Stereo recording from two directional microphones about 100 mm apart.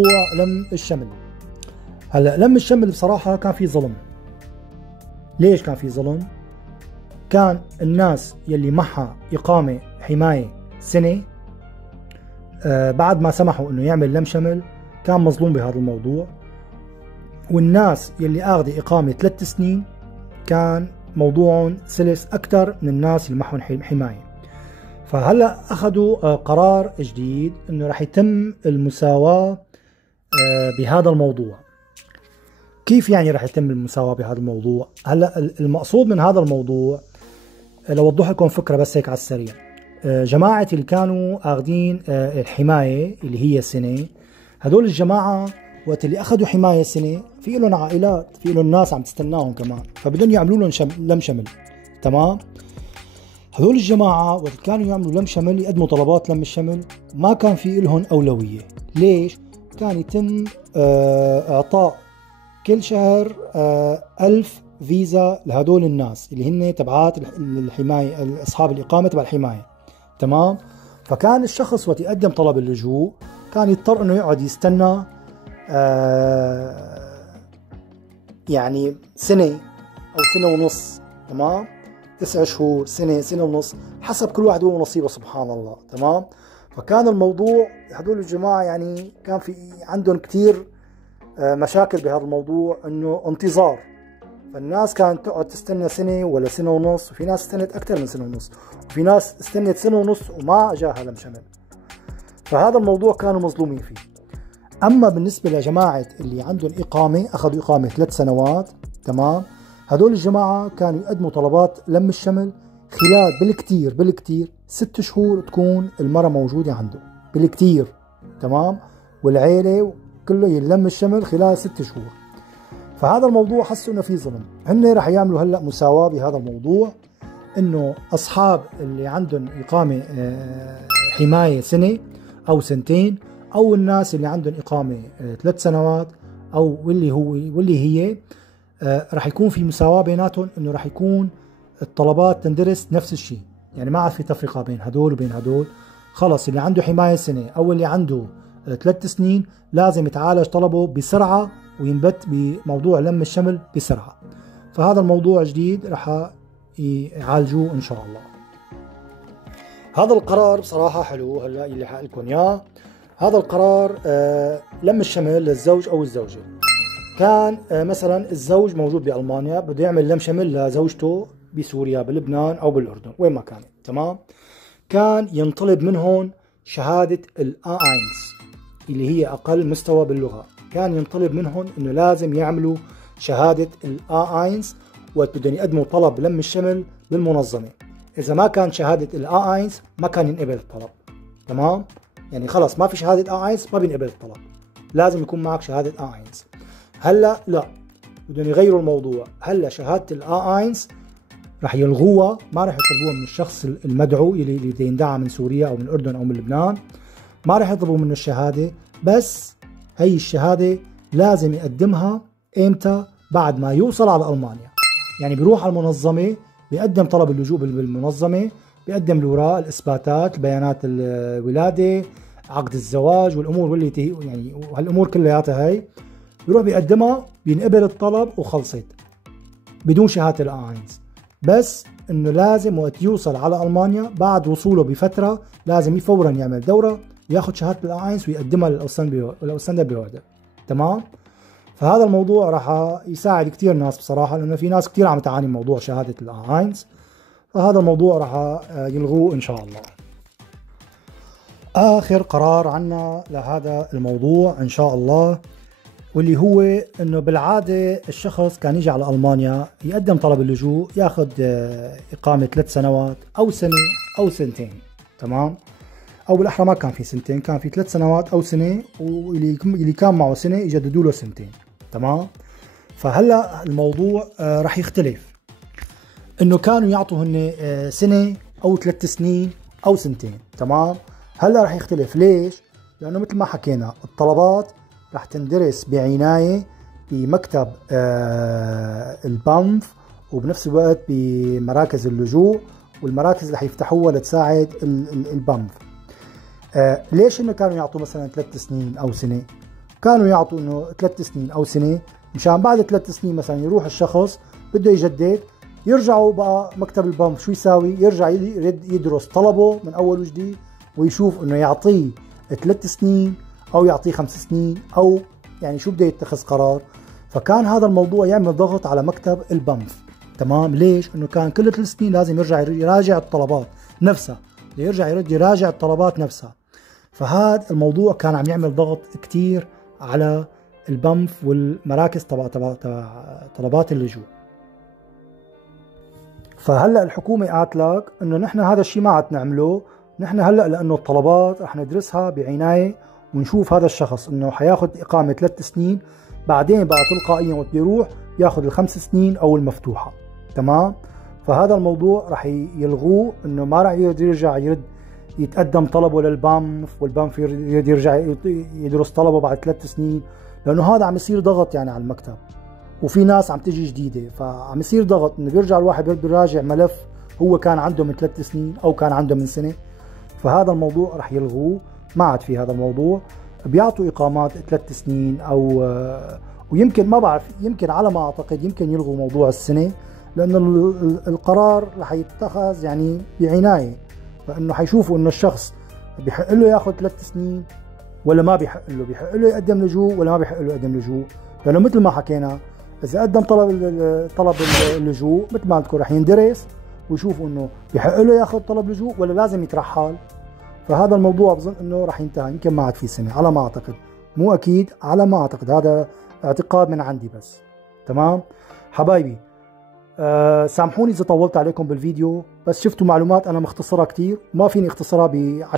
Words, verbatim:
هو لم الشمل. هلا لم الشمل بصراحة كان في ظلم. ليش كان في ظلم؟ كان الناس يلي معها إقامة حماية سنة آه بعد ما سمحوا انه يعمل لم شمل كان مظلوم بهذا الموضوع، والناس يلي اخذوا إقامة ثلاث سنين كان موضوعهم سلس أكثر من الناس اللي معهم حماية. فهلا أخذوا قرار جديد إنه رح يتم المساواة بهذا الموضوع. كيف يعني رح يتم المساواة بهذا الموضوع؟ هلا المقصود من هذا الموضوع لوضح لكم فكرة بس هيك على السريع. جماعة اللي كانوا اخذين الحماية اللي هي سنة، هدول الجماعة وقت اللي اخذوا حماية سنة في لهم عائلات، في لهم ناس عم تستناهم كمان، فبدهم يعملوا لهم شم... لم شمل. تمام؟ هذول الجماعة وقت كانوا يعملوا لم شمل يقدموا طلبات لم الشمل ما كان في لهم أولوية. ليش؟ كان يتم إعطاء كل شهر ألف فيزا لهدول الناس اللي هن تبعات الحماية، أصحاب الإقامة تبع الحماية. تمام؟ فكان الشخص وقت يقدم طلب اللجوء كان يضطر إنه يقعد يستنى يعني سنة أو سنة ونص. تمام؟ تسع شهور، سنة، سنة ونص، حسب كل واحد هو نصيبه سبحان الله. تمام؟ فكان الموضوع هدول الجماعة يعني كان في عندهم كتير مشاكل بهذا الموضوع، انه انتظار. فالناس كانت تقعد تستنى سنة ولا سنة ونص، وفي ناس استنت اكثر من سنة ونص، وفي ناس استنت سنة ونص وما اجاها لم شمل. فهذا الموضوع كانوا مظلومين فيه. اما بالنسبة لجماعة اللي عندهم اقامة اخذوا اقامة ثلاث سنوات، تمام؟ هدول الجماعة كانوا يقدموا طلبات لم الشمل خلال بالكتير بالكتير ست شهور تكون المرأة موجودة عنده بالكتير. تمام؟ والعيلة كله يلم الشمل خلال ست شهور. فهذا الموضوع حسوا انه في ظلم. هن رح يعملوا هلا مساواة بهذا الموضوع، انه اصحاب اللي عندهم اقامة حماية سنة او سنتين، او الناس اللي عندهم اقامة ثلاث سنوات، او واللي هو واللي هي رح يكون في مساواة بيناتهم، انه رح يكون الطلبات تندرس نفس الشيء. يعني ما عاد في تفرقة بين هدول وبين هدول. خلص اللي عنده حماية سنة او اللي عنده ثلاث سنين لازم يتعالج طلبه بسرعة وينبت بموضوع لم الشمل بسرعة. فهذا الموضوع جديد رح يعالجوه ان شاء الله. هذا القرار بصراحة حلو. هلا اللي حقول لكم اياه، هذا القرار آه لم الشمل للزوج او الزوجة. كان آه مثلا الزوج موجود بألمانيا بده يعمل لم شمل لزوجته بسوريا بلبنان او بالاردن وين ما كانت. تمام؟ كان ينطلب منهم شهادة الآينز اللي هي اقل مستوى باللغة، كان ينطلب منهم انه لازم يعملوا شهادة الآينز وقت بدهم يقدموا طلب لم الشمل بالمنظمة. اذا ما كان شهادة الآينز ما كان ينقبل الطلب. تمام؟ يعني خلص ما في شهادة آينز ما بينقبل الطلب، لازم يكون معك شهادة آينز. هلا لا، بدهم يغيروا الموضوع. هلا شهادة الآينز رح يلغوها، ما رح يطلبوها من الشخص المدعو اللي بده يندعى من سوريا او من الاردن او من لبنان، ما رح يطلبوا منه الشهاده. بس هي الشهاده لازم يقدمها امتى؟ بعد ما يوصل على المانيا. يعني بيروح على المنظمه بيقدم طلب اللجوء بالمنظمه، بيقدم الاوراق، الاثباتات، بيانات الولاده، عقد الزواج والامور واللي يعني وهالامور كلياتها هي بيروح بيقدمها بينقبل الطلب وخلصت بدون شهادة الآينز. بس انه لازم وقت يوصل على ألمانيا بعد وصوله بفترة لازم فورا يعمل دورة ياخذ شهادة الآينز ويقدمها للأوسلندربehörde. تمام؟ فهذا الموضوع راح يساعد كثير ناس بصراحة، لأنه في ناس كثير عم تعاني من موضوع شهادة الآينز، فهذا الموضوع راح يلغوه إن شاء الله. آخر قرار عنا لهذا الموضوع إن شاء الله، واللي هو إنه بالعادة الشخص كان يجي على ألمانيا يقدم طلب اللجوء ياخذ إقامة ثلاث سنوات أو سنة أو سنتين. تمام؟ أو بالأحرى ما كان في سنتين، كان في ثلاث سنوات أو سنة، واللي اللي كان معه سنة يجددوا له سنتين. تمام؟ فهلا الموضوع آه رح يختلف، إنه كانوا يعطوا هن آه سنة أو ثلاث سنين أو سنتين. تمام؟ هلا رح يختلف. ليش؟ لأنه مثل ما حكينا الطلبات رح تندرس بعناية بمكتب آه البانف، وبنفس الوقت بمراكز اللجوء، والمراكز رح يفتحوها لتساعد البانف. آه ليش انه كانوا يعطوا مثلا ثلاث سنين او سنه؟ كانوا يعطوا انه ثلاث سنين او سنه مشان بعد ثلاث سنين مثلا يروح الشخص بده يجدد، يرجعوا بقى مكتب البنك شو يساوي؟ يرجع يرد يدرس طلبه من اول وجديد، ويشوف انه يعطيه ثلاث سنين او يعطيه خمس سنين، او يعني شو بده يتخذ قرار. فكان هذا الموضوع يعمل ضغط على مكتب البنك. تمام؟ ليش؟ انه كان كل ثلاث سنين لازم يرجع يراجع الطلبات نفسها، يرجع يرد يراجع الطلبات نفسها. فهذا الموضوع كان عم يعمل ضغط كتير على البنف والمراكز تبع تبع طلبات اللجوء. فهلا الحكومه قالت لك انه نحن هذا الشيء ما عاد نعمله، نحن هلا لانه الطلبات رح ندرسها بعنايه ونشوف هذا الشخص انه حياخذ اقامه ثلاث سنين، بعدين بقى تلقائيا وقت بيروح ياخذ الخمس سنين او المفتوحه. تمام؟ فهذا الموضوع رح يلغوه، انه ما رح يرجع يرد يتقدم طلبه للبنف، والبنف يرجع يدرس طلبه بعد ثلاث سنين، لانه هذا عم يصير ضغط يعني على المكتب، وفي ناس عم تجي جديده، فعم يصير ضغط انه بيرجع الواحد بيراجع ملف هو كان عنده من ثلاث سنين او كان عنده من سنه. فهذا الموضوع رح يلغوه، ما عاد في هذا الموضوع. بيعطوا اقامات ثلاث سنين او ويمكن ما بعرف، يمكن على ما اعتقد يمكن يلغوا موضوع السنه، لانه القرار رح يتخذ يعني بعنايه، فانه حيشوفوا انه الشخص بيحق له ياخذ ثلاث سنين ولا ما بيحق له، بيحق له يقدم لجوء ولا ما بيحق له يقدم لجوء. لانه مثل ما حكينا اذا قدم طلب طلب اللجوء مثل ما قلت رح يندرس ويشوفوا انه بيحق له ياخذ طلب لجوء ولا لازم يترحل. فهذا الموضوع بظن انه رح ينتهي، يمكن ما عاد في سنه على ما اعتقد، مو اكيد، على ما اعتقد، هذا اعتقاد من عندي بس. تمام حبايبي؟ أه سامحوني اذا طولت عليكم بالفيديو، بس شفتوا معلومات انا مختصرها كثير، ما فيني اختصرها ب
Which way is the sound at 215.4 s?
10° right (ahead or behind).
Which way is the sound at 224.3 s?
35° right (ahead or behind).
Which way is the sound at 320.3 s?
65° right (ahead or behind).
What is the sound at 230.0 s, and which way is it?
Speech, 20° right (ahead or behind).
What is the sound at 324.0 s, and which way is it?
Speech, 60° right (ahead or behind).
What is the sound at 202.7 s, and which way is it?
Speech, centre (ahead or behind).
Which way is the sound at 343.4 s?
5° right (ahead or behind).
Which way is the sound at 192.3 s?
35° right (ahead or behind).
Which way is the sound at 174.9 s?
15° right (ahead or behind).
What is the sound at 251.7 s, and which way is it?
Speech, 65° right (ahead or behind).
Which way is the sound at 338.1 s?
Centre (ahead or behind).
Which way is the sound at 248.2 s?
20° right (ahead or behind).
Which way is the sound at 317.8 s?
15° right (ahead or behind).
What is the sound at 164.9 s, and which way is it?
Speech, 30° right (ahead or behind).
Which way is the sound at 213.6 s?
20° right (ahead or behind).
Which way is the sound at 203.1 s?
20° right (ahead or behind).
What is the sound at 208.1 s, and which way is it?
Speech, 40° right (ahead or behind).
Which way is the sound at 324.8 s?
45° right (ahead or behind).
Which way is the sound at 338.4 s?
10° right (ahead or behind).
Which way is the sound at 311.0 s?
10° right (ahead or behind).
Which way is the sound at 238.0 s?
20° right (ahead or behind).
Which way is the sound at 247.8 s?
35° right (ahead or behind).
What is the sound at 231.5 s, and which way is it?
Speech, 35° right (ahead or behind).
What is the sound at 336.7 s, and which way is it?
Speech, 25° right (ahead or behind).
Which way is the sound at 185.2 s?
35° right (ahead or behind).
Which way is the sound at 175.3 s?
25° right (ahead or behind).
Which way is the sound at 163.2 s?
55° right (ahead or behind).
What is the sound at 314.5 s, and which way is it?
Speech, 30° right (ahead or behind).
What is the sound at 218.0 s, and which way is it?
Speech, 15° right (ahead or behind).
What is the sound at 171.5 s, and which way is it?
Speech, 15° right (ahead or behind).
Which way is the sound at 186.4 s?
20° right (ahead or behind).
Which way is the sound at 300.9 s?
15° right (ahead or behind).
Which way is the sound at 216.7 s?
40° right (ahead or behind).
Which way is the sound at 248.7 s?
Centre (ahead or behind).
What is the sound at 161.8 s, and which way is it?
Speech, 90° right.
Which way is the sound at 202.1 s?
35° right (ahead or behind).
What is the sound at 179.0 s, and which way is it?
Speech, 20° right (ahead or behind).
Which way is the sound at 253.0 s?
90° right.